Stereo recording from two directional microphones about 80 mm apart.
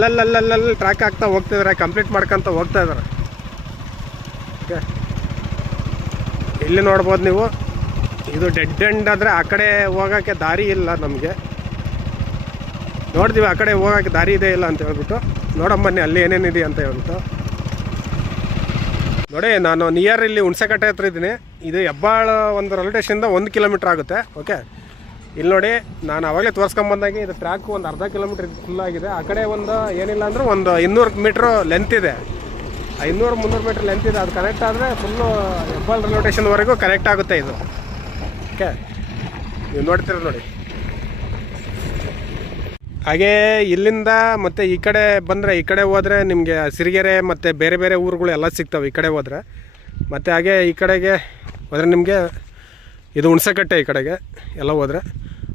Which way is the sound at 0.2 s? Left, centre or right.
Right.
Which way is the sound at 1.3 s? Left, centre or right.
Right.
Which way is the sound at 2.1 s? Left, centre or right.
Right.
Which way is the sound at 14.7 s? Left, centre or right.
Centre.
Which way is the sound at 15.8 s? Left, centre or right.
Right.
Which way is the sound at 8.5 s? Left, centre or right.
Right.